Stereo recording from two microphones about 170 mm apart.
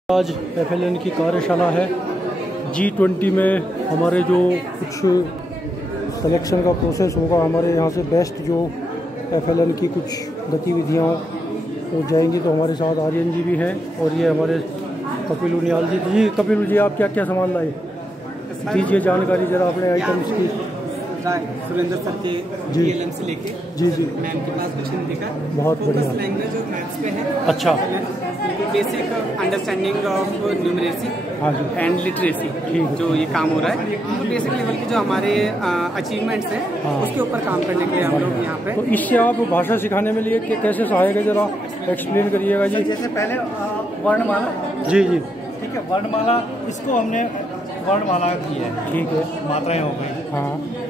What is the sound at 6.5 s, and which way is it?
Speech, 20° left (ahead or behind).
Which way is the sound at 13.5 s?
10° left (ahead or behind).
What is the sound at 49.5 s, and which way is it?
Speech, 40° left (ahead or behind).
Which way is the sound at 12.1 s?
20° left (ahead or behind).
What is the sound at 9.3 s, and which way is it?
Speech, 20° left (ahead or behind).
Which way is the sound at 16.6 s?
10° left (ahead or behind).